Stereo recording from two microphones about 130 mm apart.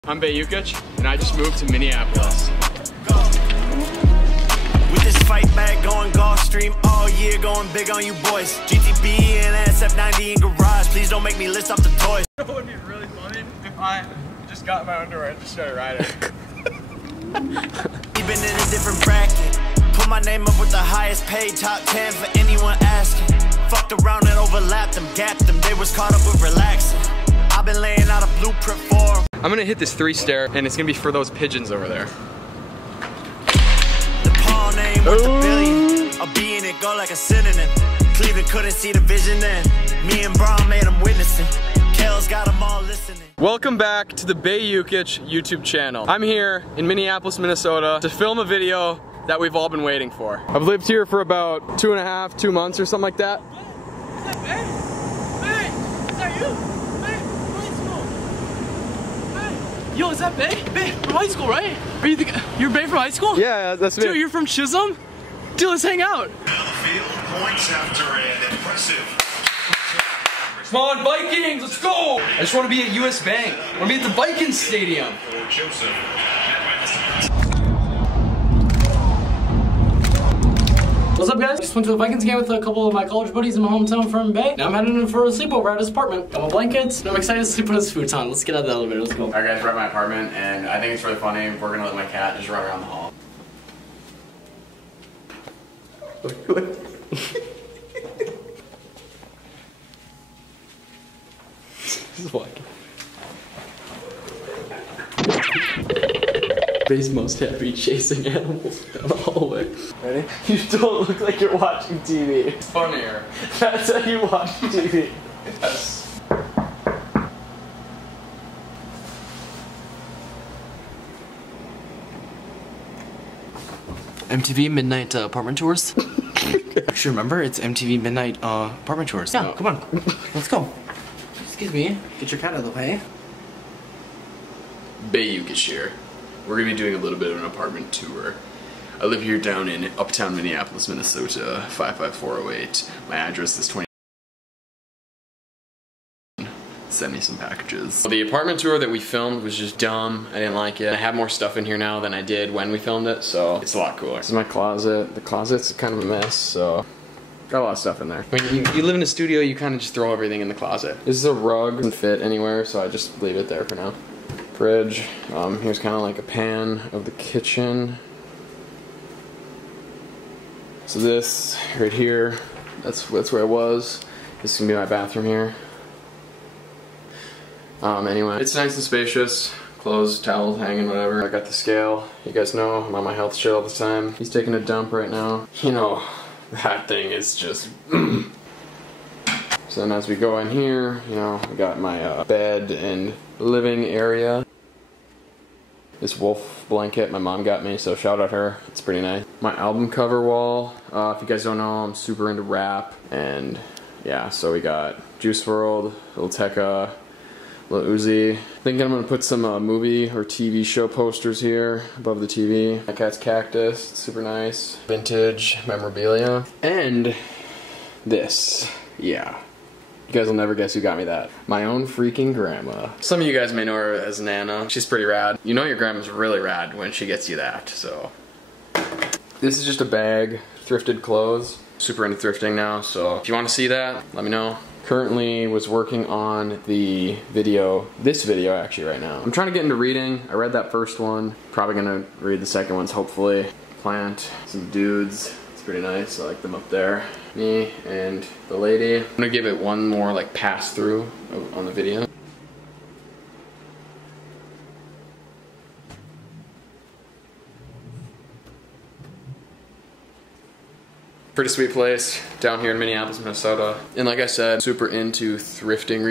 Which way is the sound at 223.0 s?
5° left (ahead or behind).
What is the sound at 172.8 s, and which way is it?
Speech, 10° left (ahead or behind).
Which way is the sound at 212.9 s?
10° left (ahead or behind).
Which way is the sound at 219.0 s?
20° left (ahead or behind).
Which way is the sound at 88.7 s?
Centre (ahead or behind).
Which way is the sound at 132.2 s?
20° left (ahead or behind).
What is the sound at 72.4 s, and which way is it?
A man's voice, centre (ahead or behind).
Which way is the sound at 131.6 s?
5° right (ahead or behind).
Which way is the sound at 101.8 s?
5° left (ahead or behind).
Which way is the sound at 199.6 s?
15° left (ahead or behind).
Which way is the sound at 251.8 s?
5° right (ahead or behind).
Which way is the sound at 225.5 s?
5° right (ahead or behind).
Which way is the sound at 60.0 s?
Centre (ahead or behind).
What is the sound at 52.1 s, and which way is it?
Speech, 30° left (ahead or behind).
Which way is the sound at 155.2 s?
25° left (ahead or behind).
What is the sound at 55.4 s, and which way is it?
Vehicle, centre (ahead or behind).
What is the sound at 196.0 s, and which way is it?
Speech, 10° left (ahead or behind).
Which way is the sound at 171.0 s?
30° left (ahead or behind).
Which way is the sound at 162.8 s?
25° left (ahead or behind).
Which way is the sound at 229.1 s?
10° left (ahead or behind).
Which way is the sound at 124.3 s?
15° left (ahead or behind).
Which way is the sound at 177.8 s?
5° right (ahead or behind).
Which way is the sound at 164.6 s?
10° left (ahead or behind).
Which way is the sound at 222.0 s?
20° left (ahead or behind).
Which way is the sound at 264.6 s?
15° left (ahead or behind).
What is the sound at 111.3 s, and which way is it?
Speech, 5° right (ahead or behind).